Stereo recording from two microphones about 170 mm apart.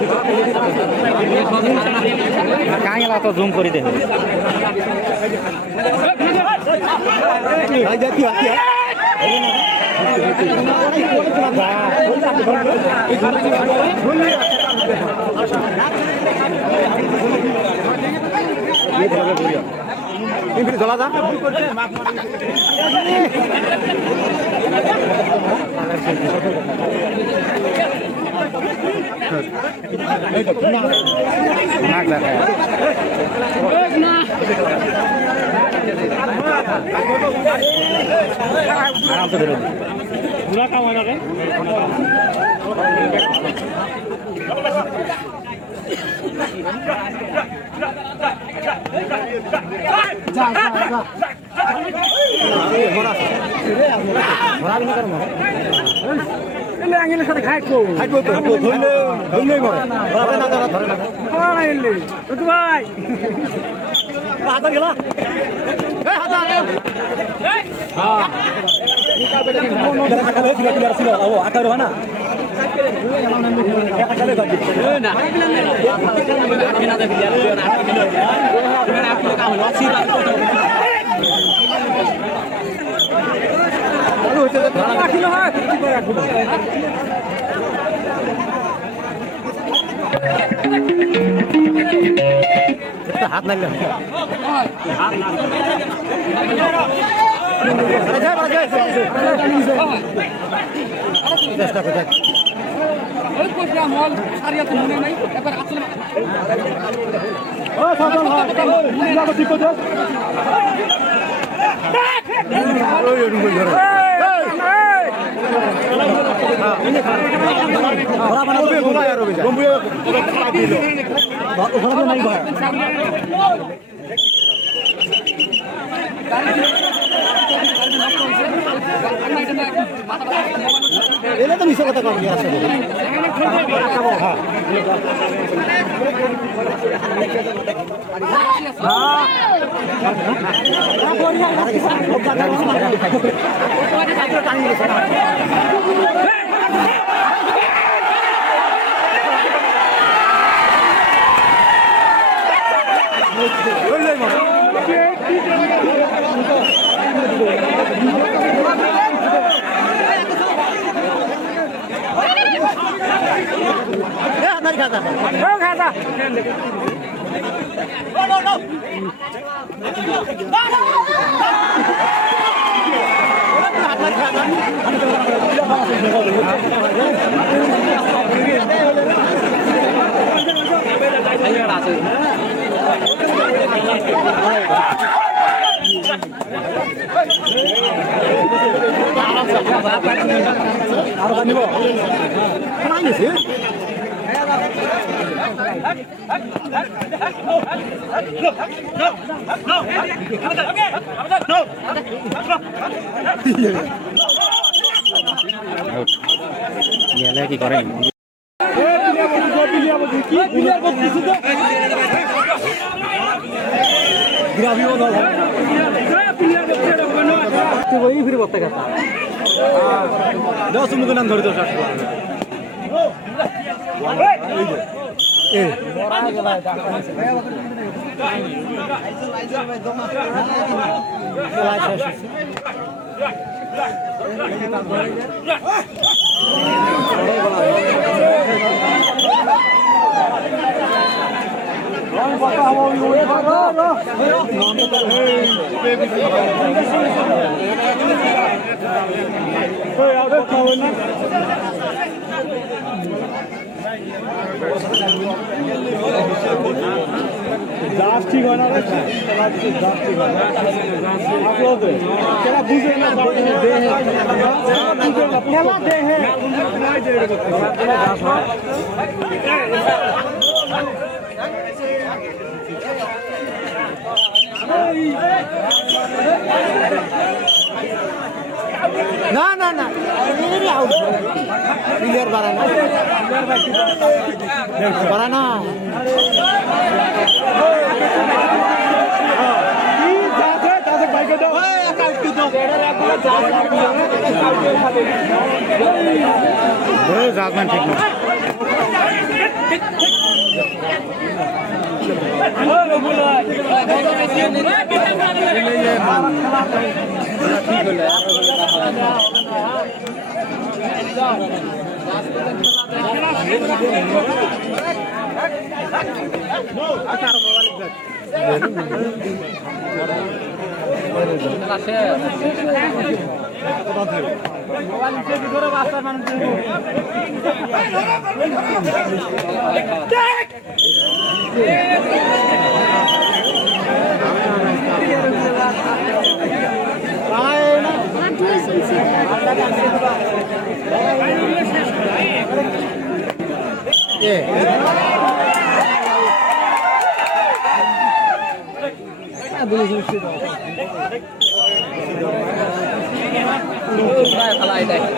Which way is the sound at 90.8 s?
75° right (ahead or behind).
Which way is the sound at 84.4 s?
30° right (ahead or behind).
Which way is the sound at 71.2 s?
35° right (ahead or behind).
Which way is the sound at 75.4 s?
50° left (ahead or behind).